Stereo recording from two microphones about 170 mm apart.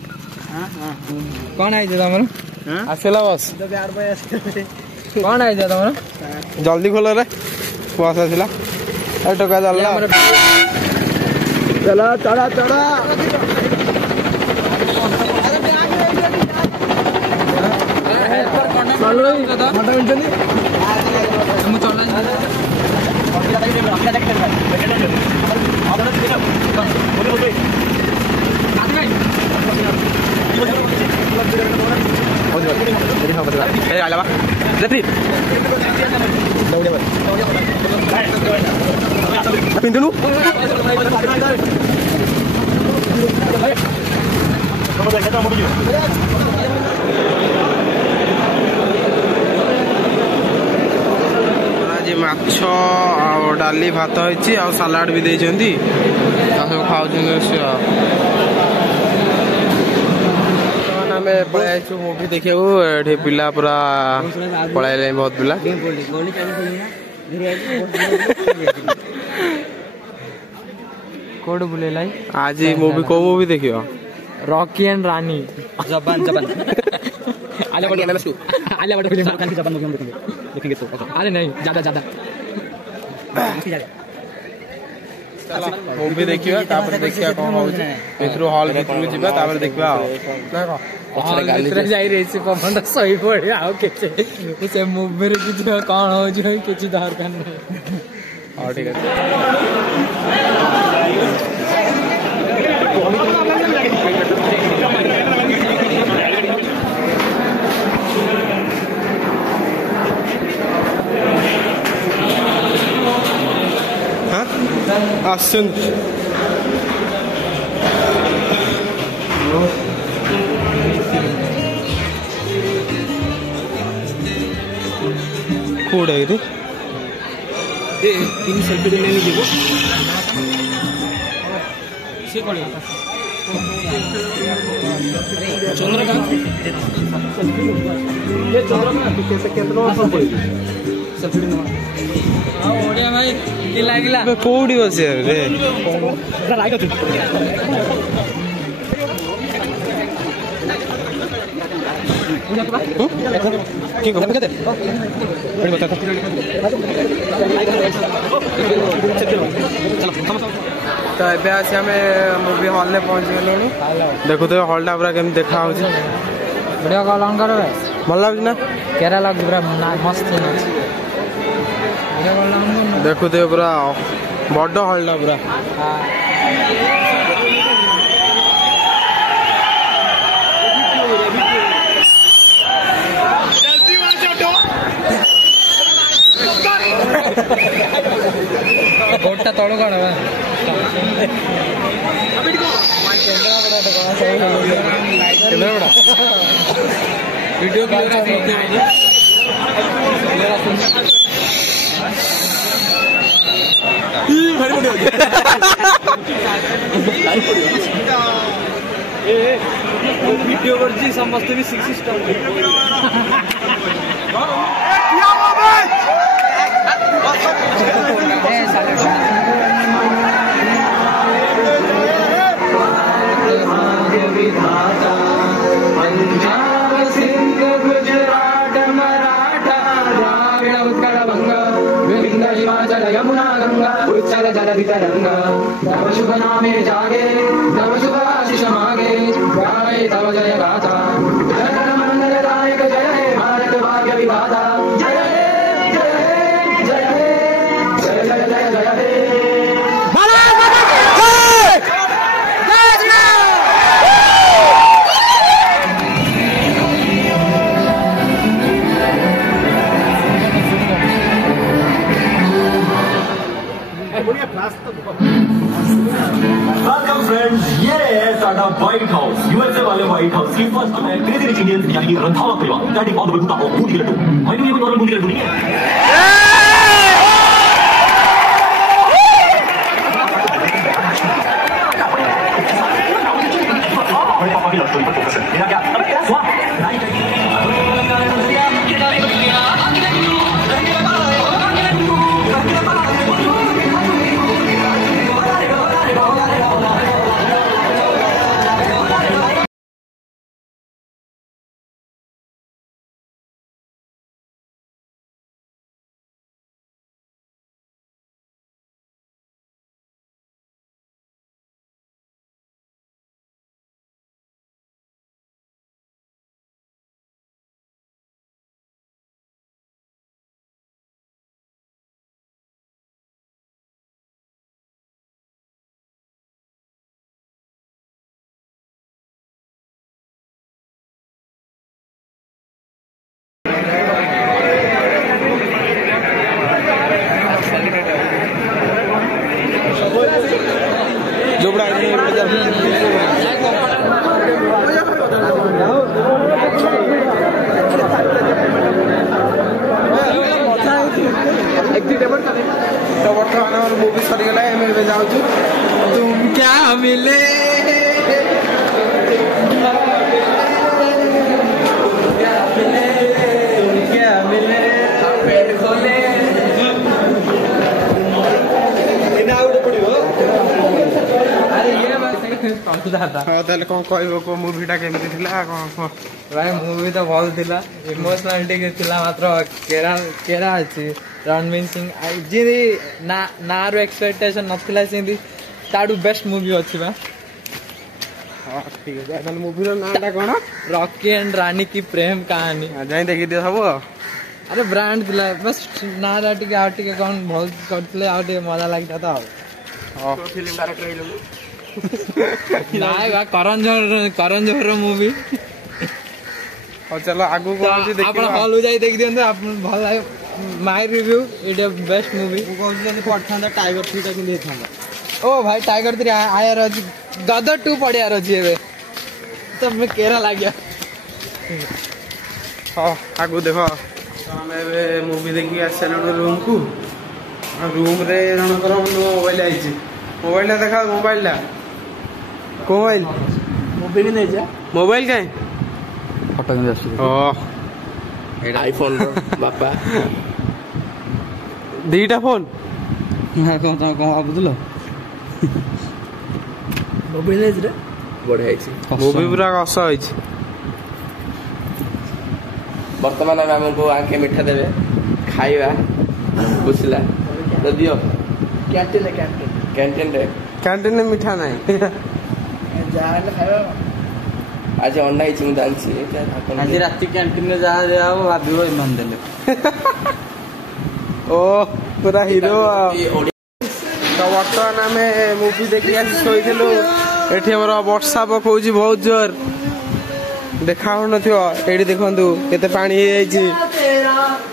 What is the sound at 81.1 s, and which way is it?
Speech, 65° left (ahead or behind).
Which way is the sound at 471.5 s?
5° left (ahead or behind).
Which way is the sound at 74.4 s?
20° right (ahead or behind).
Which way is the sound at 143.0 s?
30° left (ahead or behind).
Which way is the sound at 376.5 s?
20° right (ahead or behind).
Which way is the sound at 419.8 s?
35° right (ahead or behind).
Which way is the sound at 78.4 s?
65° left (ahead or behind).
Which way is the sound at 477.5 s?
5° right (ahead or behind).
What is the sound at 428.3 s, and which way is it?
Speech, 15° right (ahead or behind).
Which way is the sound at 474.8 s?
20° right (ahead or behind).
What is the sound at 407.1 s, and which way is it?
Speech, 10° right (ahead or behind).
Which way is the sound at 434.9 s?
5° left (ahead or behind).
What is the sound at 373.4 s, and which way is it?
Speech, 65° right (ahead or behind).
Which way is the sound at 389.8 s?
15° right (ahead or behind).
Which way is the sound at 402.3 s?
10° right (ahead or behind).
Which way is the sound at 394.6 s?
30° right (ahead or behind).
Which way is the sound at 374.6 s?
5° right (ahead or behind).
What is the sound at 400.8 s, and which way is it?
A man's voice, 10° left (ahead or behind).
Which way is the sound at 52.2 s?
5° right (ahead or behind).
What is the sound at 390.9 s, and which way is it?
Speech, 25° right (ahead or behind).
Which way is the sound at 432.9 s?
15° right (ahead or behind).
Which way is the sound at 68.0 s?
Centre (ahead or behind).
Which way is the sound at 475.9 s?
15° right (ahead or behind).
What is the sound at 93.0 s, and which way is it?
Speech, 20° right (ahead or behind).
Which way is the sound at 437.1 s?
Centre (ahead or behind).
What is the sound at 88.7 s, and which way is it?
A man's voice, 45° right (ahead or behind).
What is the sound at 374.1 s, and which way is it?
Speech, 20° right (ahead or behind).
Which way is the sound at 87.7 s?
65° right (ahead or behind).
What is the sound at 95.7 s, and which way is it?
Speech, 30° right (ahead or behind).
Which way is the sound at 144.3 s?
10° left (ahead or behind).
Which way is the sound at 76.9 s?
85° left.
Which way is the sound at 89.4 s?
10° right (ahead or behind).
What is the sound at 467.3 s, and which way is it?
Speech, 20° left (ahead or behind).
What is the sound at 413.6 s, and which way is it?
Speech, 45° right (ahead or behind).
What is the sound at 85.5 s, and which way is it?
A man's voice, 20° right (ahead or behind).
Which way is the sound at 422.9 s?
10° right (ahead or behind).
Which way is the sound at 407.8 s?
40° right (ahead or behind).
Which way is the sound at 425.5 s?
15° right (ahead or behind).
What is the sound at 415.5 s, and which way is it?
Speech, 30° right (ahead or behind).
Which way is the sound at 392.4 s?
30° right (ahead or behind).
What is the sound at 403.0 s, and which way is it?
Speech, 35° right (ahead or behind).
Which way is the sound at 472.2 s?
15° left (ahead or behind).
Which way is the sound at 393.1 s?
5° right (ahead or behind).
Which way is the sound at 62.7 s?
5° left (ahead or behind).